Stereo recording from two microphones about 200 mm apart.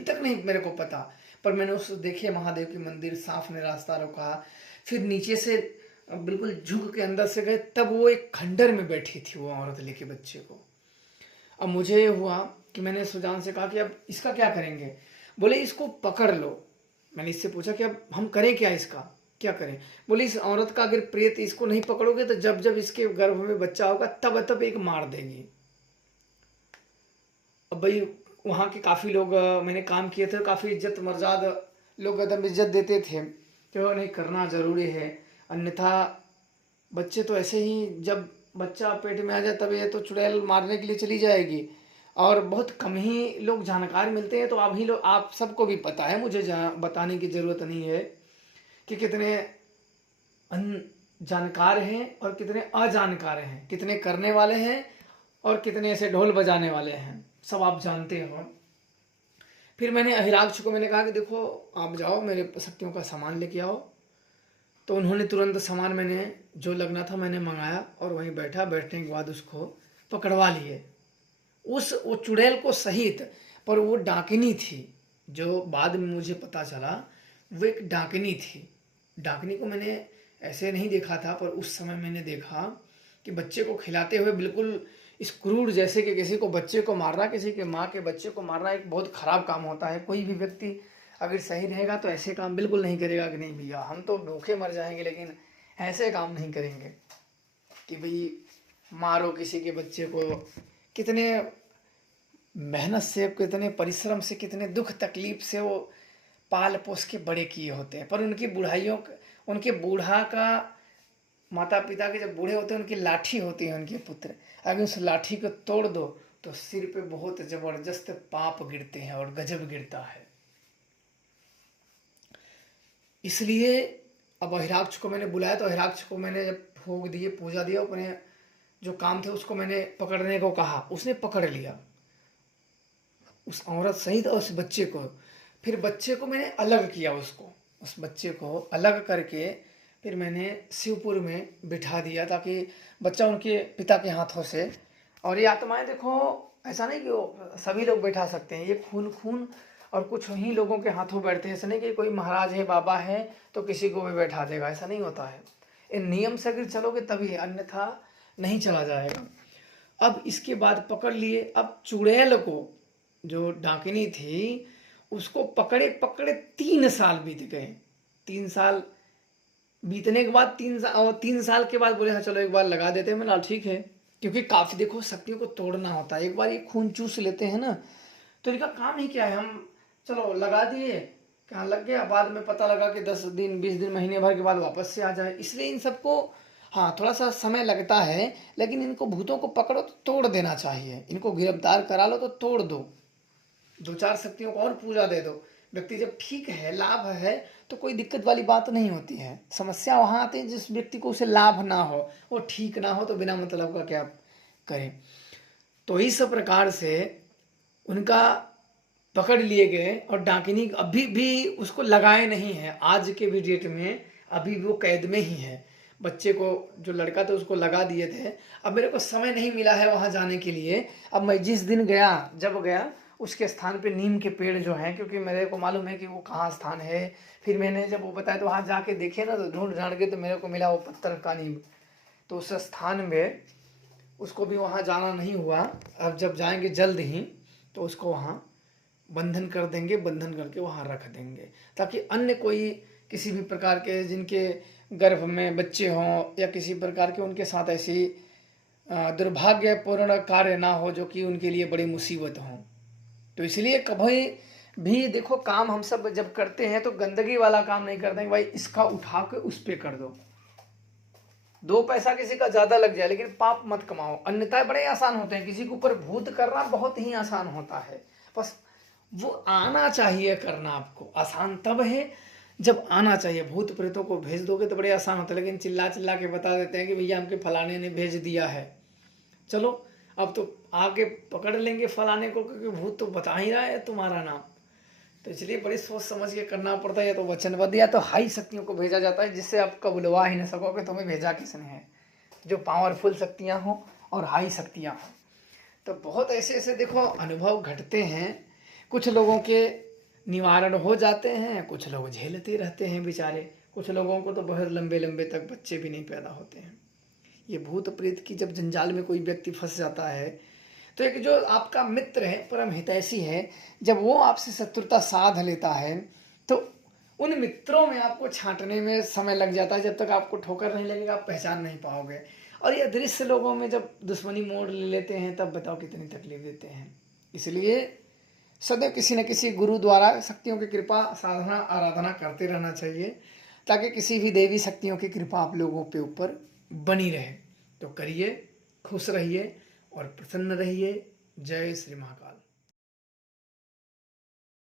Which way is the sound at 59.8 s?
30° left (ahead or behind).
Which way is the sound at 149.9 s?
10° left (ahead or behind).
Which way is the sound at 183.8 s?
30° left (ahead or behind).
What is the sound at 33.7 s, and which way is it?
Speech, 35° left (ahead or behind).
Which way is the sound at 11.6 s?
25° left (ahead or behind).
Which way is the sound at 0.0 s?
40° left (ahead or behind).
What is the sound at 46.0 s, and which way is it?
Speech, 25° left (ahead or behind).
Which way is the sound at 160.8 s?
35° left (ahead or behind).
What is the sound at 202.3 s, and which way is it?
Speech, 40° left (ahead or behind).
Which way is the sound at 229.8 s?
Centre (ahead or behind).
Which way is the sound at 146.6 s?
20° left (ahead or behind).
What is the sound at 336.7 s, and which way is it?
Speech, 35° left (ahead or behind).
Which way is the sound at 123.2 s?
35° left (ahead or behind).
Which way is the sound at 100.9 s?
35° left (ahead or behind).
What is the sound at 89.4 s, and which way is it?
Speech, 15° left (ahead or behind).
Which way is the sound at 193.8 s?
35° left (ahead or behind).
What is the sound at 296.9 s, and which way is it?
Speech, 40° left (ahead or behind).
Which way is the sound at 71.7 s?
35° left (ahead or behind).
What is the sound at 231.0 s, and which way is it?
Speech, 15° left (ahead or behind).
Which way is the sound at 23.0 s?
30° left (ahead or behind).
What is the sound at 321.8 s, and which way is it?
A woman's voice, 40° left (ahead or behind).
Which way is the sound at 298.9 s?
25° left (ahead or behind).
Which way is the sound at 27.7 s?
30° left (ahead or behind).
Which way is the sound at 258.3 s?
15° left (ahead or behind).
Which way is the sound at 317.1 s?
30° left (ahead or behind).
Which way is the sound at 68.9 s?
30° left (ahead or behind).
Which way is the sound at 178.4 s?
30° left (ahead or behind).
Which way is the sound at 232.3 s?
Centre (ahead or behind).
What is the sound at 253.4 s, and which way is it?
Speech, 25° left (ahead or behind).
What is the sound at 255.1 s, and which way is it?
Speech, 20° right (ahead or behind).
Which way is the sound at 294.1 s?
15° right (ahead or behind).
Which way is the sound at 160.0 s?
35° left (ahead or behind).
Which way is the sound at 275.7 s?
35° left (ahead or behind).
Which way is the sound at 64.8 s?
30° left (ahead or behind).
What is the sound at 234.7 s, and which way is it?
A woman's voice, 30° left (ahead or behind).